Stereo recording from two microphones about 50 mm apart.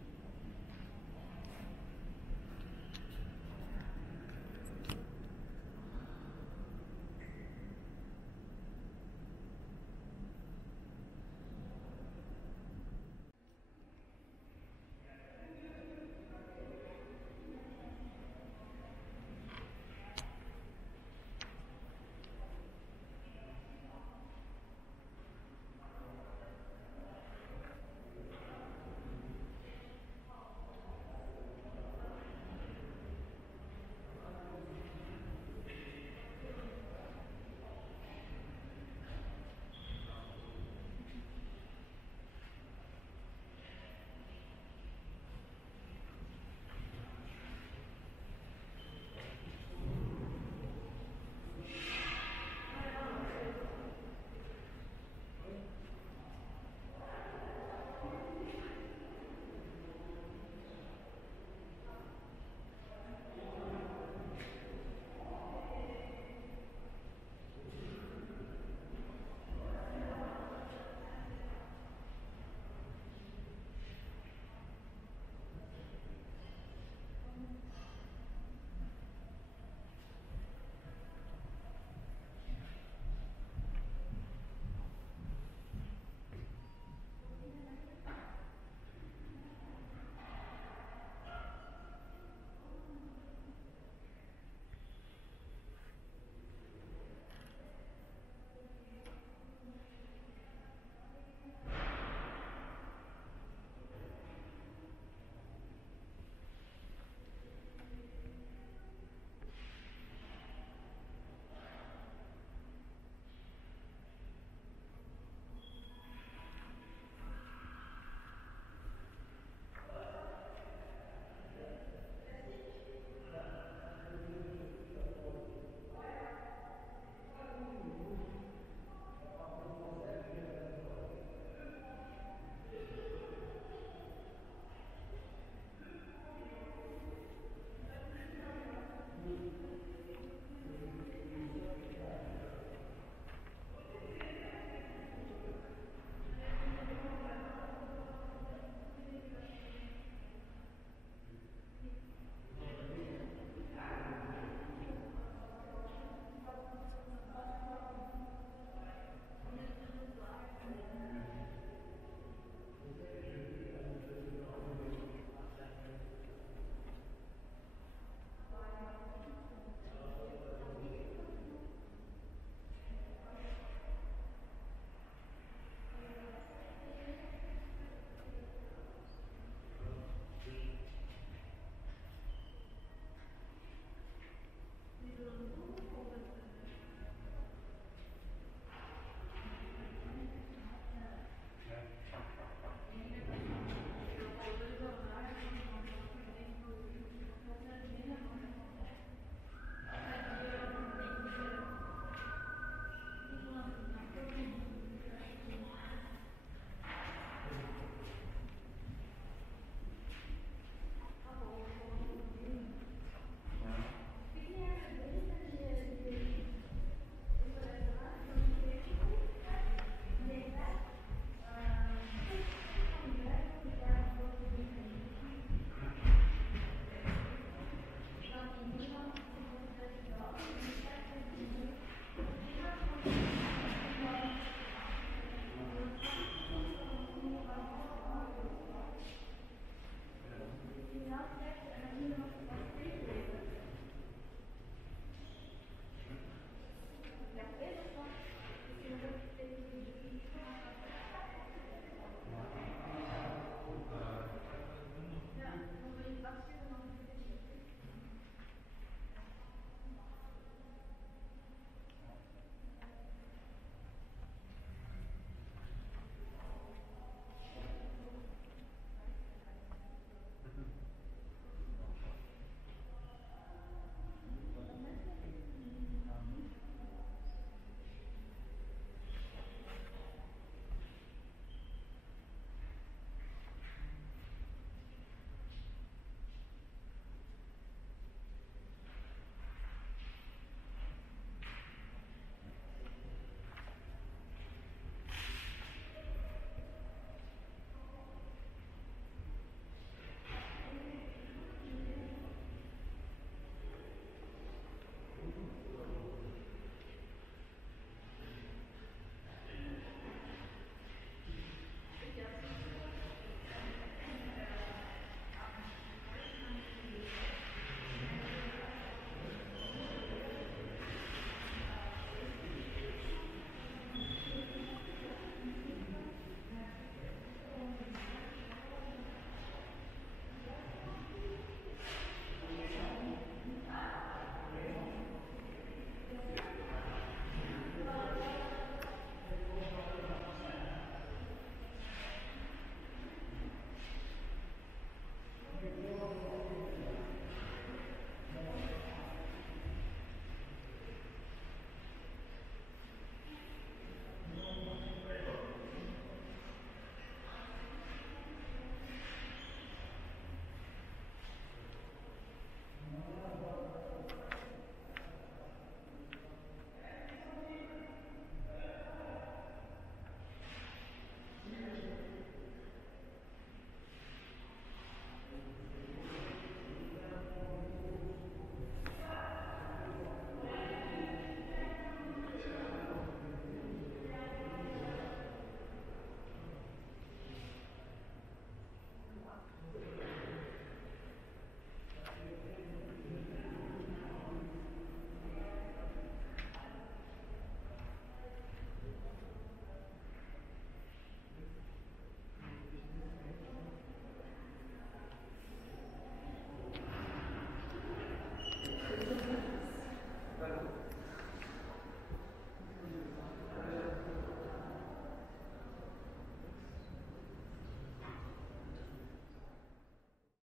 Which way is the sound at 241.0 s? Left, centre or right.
Centre.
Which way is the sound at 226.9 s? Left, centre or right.
Left.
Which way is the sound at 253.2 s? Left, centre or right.
Centre.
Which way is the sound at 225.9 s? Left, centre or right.
Left.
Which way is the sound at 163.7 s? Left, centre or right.
Centre.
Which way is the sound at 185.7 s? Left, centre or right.
Centre.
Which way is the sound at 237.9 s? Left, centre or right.
Centre.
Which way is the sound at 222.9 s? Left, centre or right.
Centre.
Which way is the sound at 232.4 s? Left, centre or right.
Left.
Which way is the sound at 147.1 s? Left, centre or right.
Centre.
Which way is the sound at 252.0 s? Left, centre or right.
Centre.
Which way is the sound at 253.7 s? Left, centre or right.
Centre.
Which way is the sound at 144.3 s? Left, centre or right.
Centre.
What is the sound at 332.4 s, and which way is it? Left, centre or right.
Music, left.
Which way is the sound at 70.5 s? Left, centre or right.
Left.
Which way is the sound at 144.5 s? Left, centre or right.
Centre.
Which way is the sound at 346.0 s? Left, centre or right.
Centre.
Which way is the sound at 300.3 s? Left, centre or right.
Left.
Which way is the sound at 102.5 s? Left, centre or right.
Centre.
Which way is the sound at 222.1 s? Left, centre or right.
Left.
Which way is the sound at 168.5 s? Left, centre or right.
Centre.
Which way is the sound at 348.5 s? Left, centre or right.
Left.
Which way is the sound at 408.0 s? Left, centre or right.
Centre.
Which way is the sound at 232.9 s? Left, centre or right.
Left.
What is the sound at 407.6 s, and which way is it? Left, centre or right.
Vehicle, centre.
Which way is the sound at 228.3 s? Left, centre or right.
Left.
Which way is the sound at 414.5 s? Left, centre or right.
Centre.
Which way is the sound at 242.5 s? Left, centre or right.
Centre.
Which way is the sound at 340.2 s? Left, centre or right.
Left.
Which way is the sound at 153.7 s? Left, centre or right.
Centre.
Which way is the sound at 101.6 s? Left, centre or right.
Left.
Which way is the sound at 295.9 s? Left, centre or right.
Centre.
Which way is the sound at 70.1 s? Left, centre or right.
Centre.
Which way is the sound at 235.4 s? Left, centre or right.
Left.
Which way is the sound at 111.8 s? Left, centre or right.
Centre.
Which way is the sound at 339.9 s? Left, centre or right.
Left.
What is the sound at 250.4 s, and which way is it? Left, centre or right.
Music, left.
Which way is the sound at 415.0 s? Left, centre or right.
Centre.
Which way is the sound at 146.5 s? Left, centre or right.
Left.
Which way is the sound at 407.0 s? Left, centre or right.
Centre.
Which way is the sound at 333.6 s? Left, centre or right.
Left.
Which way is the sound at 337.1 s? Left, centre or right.
Left.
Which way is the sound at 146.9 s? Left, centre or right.
Centre.